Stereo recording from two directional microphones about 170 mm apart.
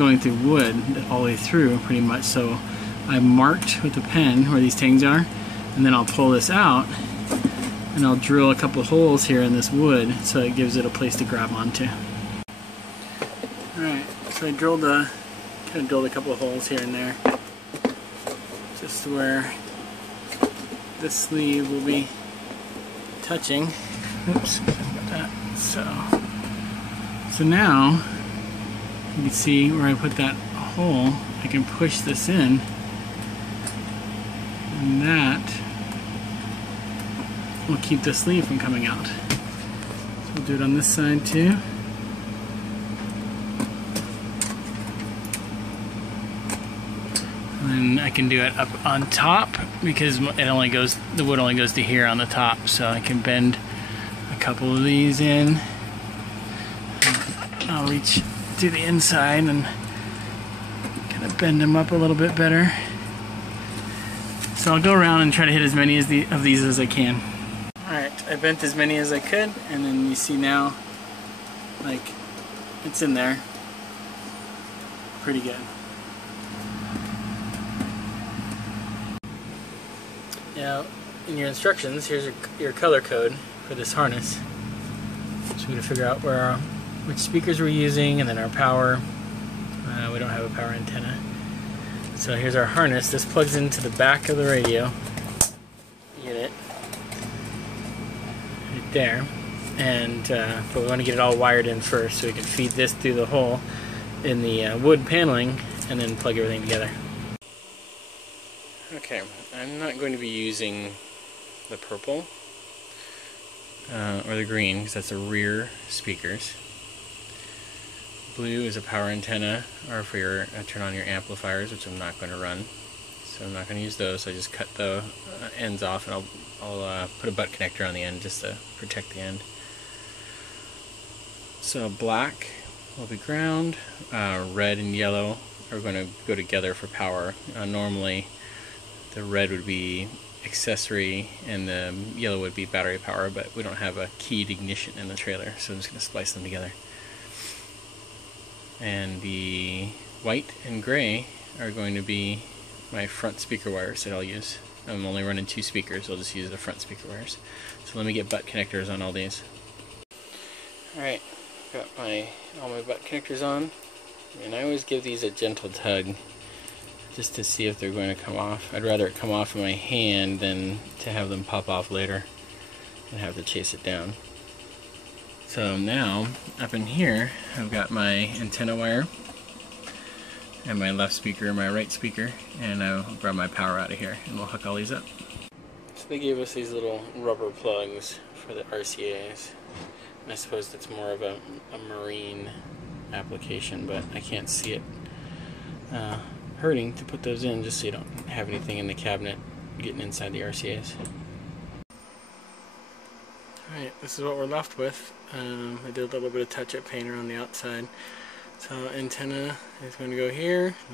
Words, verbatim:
going through wood all the way through pretty much. So I marked with the pen where these tangs are, and then I'll pull this out and I'll drill a couple holes here in this wood so it gives it a place to grab onto. Alright, so I drilled a, kind of drilled a couple of holes here and there, just where this sleeve will be touching. Oops, got that. So, so now you can see where I put that hole, I can push this in, and that will keep the sleeve from coming out. So we'll do it on this side too. And I can do it up on top because it only goes, the wood only goes to here on the top, so I can bend a couple of these in. I'll reach to the inside and kind of bend them up a little bit better. So I'll go around and try to hit as many as the, of these as I can. Alright, I bent as many as I could, and then you see now, like, it's in there pretty good. Now, in your instructions, here's your, your color code for this harness. So we got to figure out where our, which speakers we're using, and then our power. Uh, we don't have a power antenna. So here's our harness. This plugs into the back of the radio unit, right there. And uh, but we want to get it all wired in first, so we can feed this through the hole in the uh, wood paneling, and then plug everything together. Okay, I'm not going to be using the purple uh, or the green because that's the rear speakers. Blue is a power antenna, or for your uh, turn on your amplifiers, which I'm not going to run. So I'm not going to use those. So I just cut the uh, ends off, and I'll, I'll uh, put a butt connector on the end just to protect the end. So black will be ground. Uh, red and yellow are going to go together for power. Uh, normally the red would be accessory and the yellow would be battery power, but we don't have a keyed ignition in the trailer, so I'm just going to splice them together. And the white and gray are going to be my front speaker wires that I'll use. I'm only running two speakers, so I'll just use the front speaker wires. So let me get butt connectors on all these. Alright, got my all my butt connectors on, and I always give these a gentle tug just to see if they're going to come off. I'd rather it come off in my hand than to have them pop off later and have to chase it down. So now, up in here, I've got my antenna wire and my left speaker and my right speaker, and I'll grab my power out of here and we'll hook all these up. So they gave us these little rubber plugs for the R C As. And I suppose that's more of a, a marine application, but I can't see it uh, hurting to put those in just so you don't have anything in the cabinet getting inside the R C As. Alright, this is what we're left with. Um, I did a little bit of touch-up paint around the outside. So antenna is going to go here.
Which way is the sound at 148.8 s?
Centre (ahead or behind).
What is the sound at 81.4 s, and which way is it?
Speech, centre (ahead or behind).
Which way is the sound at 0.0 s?
Centre (ahead or behind).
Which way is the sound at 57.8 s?
20° right (ahead or behind).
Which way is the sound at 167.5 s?
5° right (ahead or behind).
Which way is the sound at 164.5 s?
5° right (ahead or behind).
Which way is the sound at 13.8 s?
20° right (ahead or behind).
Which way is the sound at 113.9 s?
5° left (ahead or behind).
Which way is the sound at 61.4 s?
20° right (ahead or behind).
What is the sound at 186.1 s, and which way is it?
Speech, centre (ahead or behind).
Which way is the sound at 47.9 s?
15° right (ahead or behind).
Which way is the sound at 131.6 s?
Centre (ahead or behind).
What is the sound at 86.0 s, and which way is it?
Speech, 15° left (ahead or behind).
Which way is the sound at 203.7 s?
5° right (ahead or behind).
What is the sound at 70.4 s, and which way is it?
Speech, centre (ahead or behind).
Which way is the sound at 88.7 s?
15° left (ahead or behind).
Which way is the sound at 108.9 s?
Centre (ahead or behind).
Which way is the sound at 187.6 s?
Centre (ahead or behind).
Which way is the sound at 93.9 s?
Centre (ahead or behind).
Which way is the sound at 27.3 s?
5° right (ahead or behind).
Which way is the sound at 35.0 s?
Centre (ahead or behind).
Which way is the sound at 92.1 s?
5° right (ahead or behind).